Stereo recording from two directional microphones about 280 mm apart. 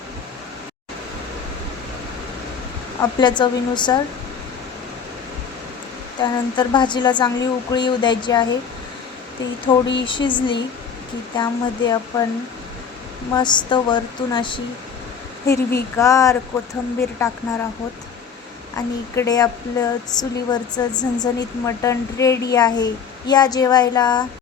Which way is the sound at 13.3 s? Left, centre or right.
Centre.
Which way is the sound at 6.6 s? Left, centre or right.
Centre.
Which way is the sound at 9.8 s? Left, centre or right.
Left.